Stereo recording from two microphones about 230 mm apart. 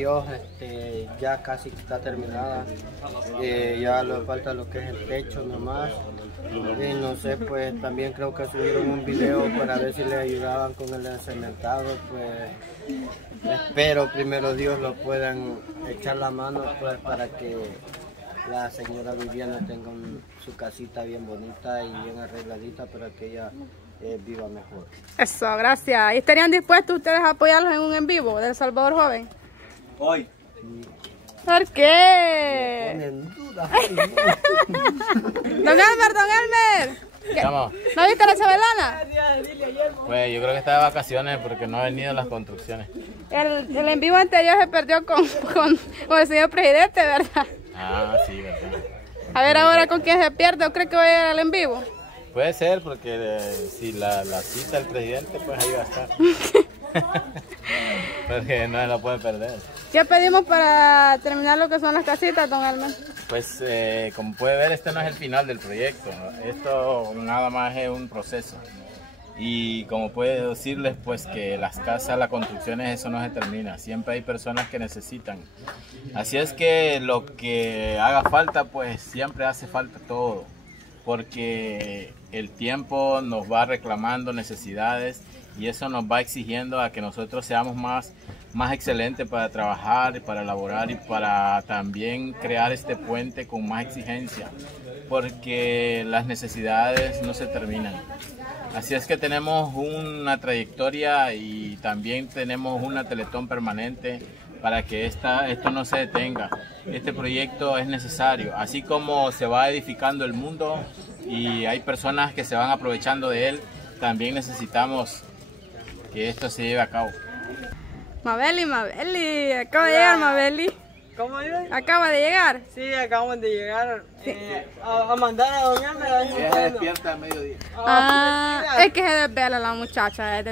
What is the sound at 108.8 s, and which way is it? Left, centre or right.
Speech, centre.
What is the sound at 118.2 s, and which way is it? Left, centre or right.
Speech, centre.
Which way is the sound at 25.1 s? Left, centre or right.
Centre.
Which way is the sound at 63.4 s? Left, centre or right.
Centre.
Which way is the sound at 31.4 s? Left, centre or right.
Centre.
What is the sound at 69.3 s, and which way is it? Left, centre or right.
Speech, centre.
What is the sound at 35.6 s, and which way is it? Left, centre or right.
Speech, centre.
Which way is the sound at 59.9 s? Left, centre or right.
Centre.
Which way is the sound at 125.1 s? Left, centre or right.
Centre.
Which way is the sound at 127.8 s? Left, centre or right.
Centre.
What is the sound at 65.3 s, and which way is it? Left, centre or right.
Speech, centre.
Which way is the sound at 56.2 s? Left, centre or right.
Centre.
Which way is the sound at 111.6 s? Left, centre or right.
Centre.